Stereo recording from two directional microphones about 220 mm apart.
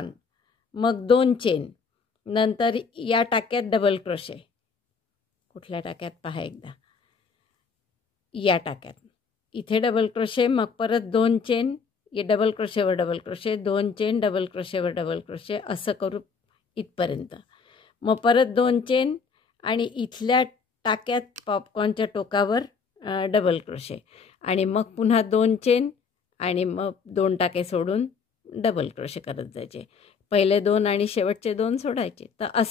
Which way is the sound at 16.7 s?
25° left (ahead or behind).